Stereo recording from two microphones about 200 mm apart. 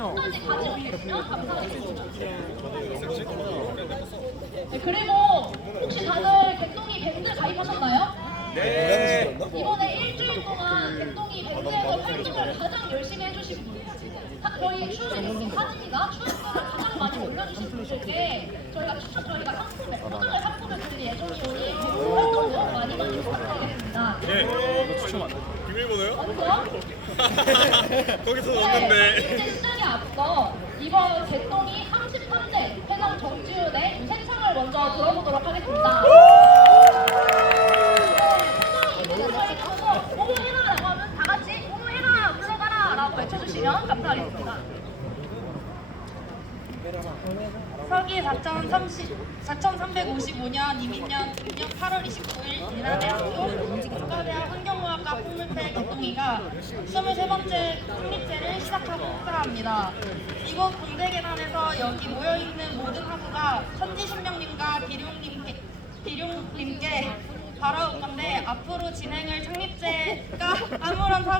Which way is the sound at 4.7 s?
25° right (ahead or behind).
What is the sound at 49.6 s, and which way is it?
Speech, centre (ahead or behind).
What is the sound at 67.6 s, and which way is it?
Speech, 5° right (ahead or behind).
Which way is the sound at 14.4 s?
25° right (ahead or behind).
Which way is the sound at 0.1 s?
25° right (ahead or behind).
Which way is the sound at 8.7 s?
50° left (ahead or behind).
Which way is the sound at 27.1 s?
60° left (ahead or behind).